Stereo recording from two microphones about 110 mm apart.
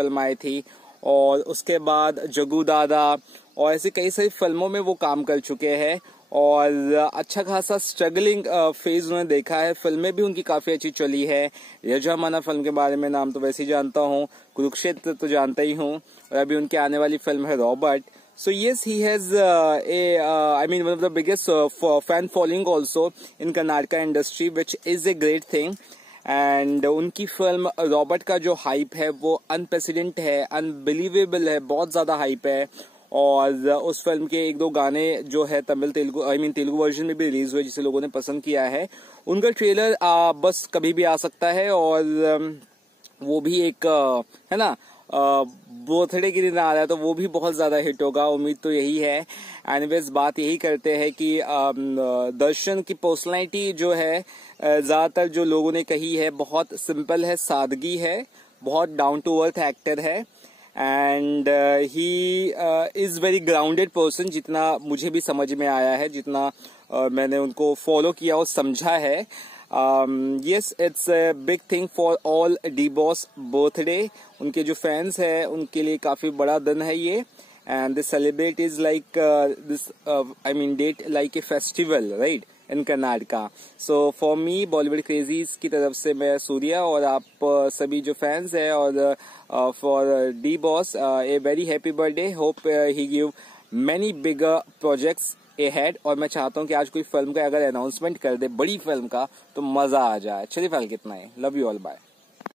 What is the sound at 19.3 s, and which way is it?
Speech, 25° right (ahead or behind).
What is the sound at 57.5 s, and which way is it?
Speech, 20° right (ahead or behind).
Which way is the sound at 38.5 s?
45° right (ahead or behind).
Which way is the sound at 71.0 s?
25° right (ahead or behind).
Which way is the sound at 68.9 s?
40° right (ahead or behind).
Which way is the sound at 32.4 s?
25° right (ahead or behind).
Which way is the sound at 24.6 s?
55° right (ahead or behind).